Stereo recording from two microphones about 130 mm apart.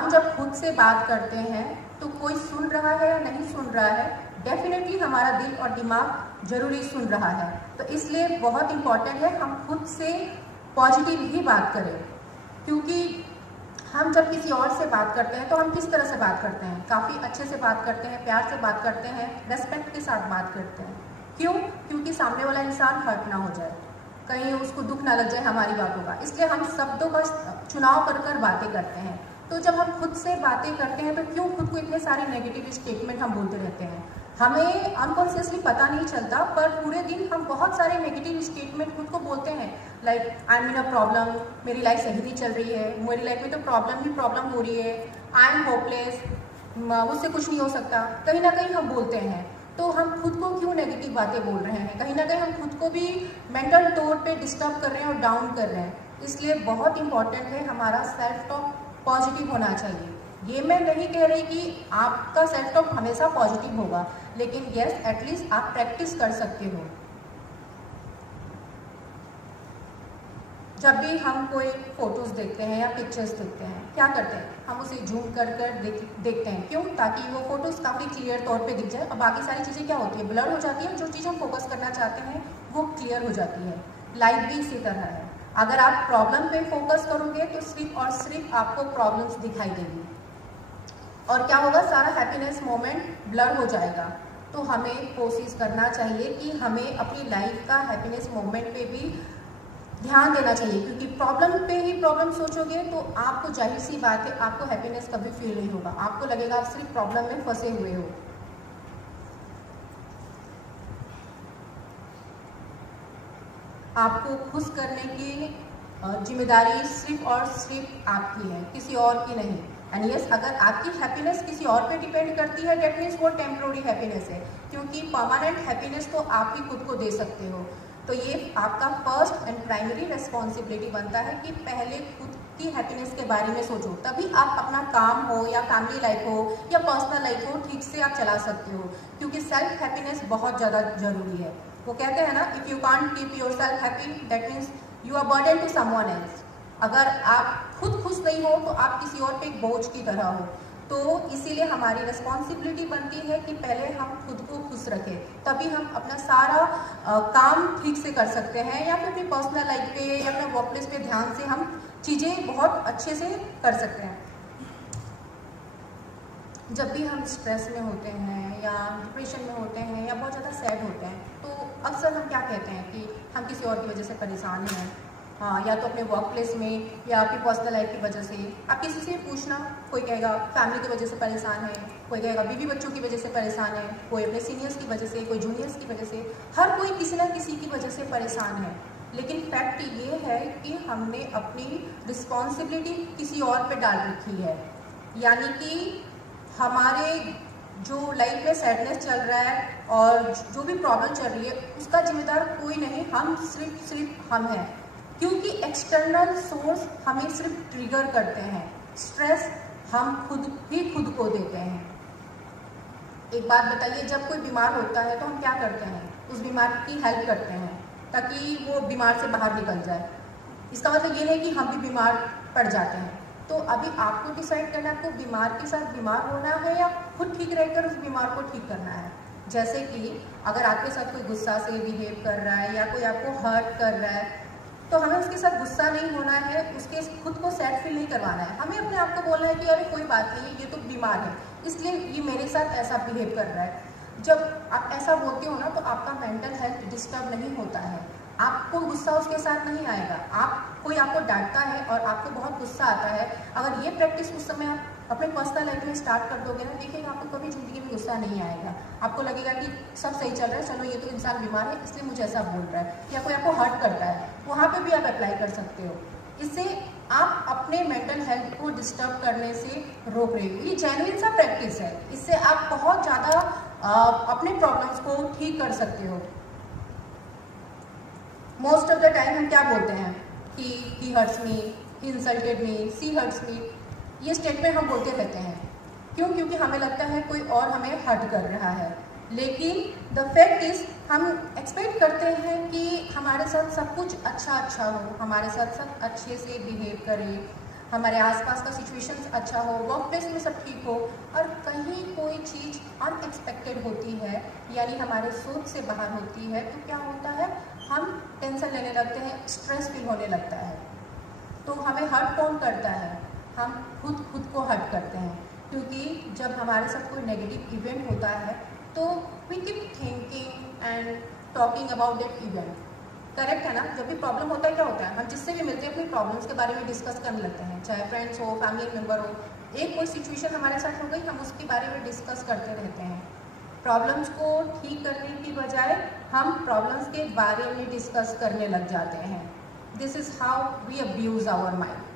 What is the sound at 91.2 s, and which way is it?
A woman's voice, 35° left (ahead or behind).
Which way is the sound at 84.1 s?
35° left (ahead or behind).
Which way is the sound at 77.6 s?
35° left (ahead or behind).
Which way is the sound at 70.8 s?
35° left (ahead or behind).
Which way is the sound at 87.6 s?
30° left (ahead or behind).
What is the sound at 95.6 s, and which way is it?
A woman's voice, 35° left (ahead or behind).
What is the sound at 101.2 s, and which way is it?
A woman's voice, 35° left (ahead or behind).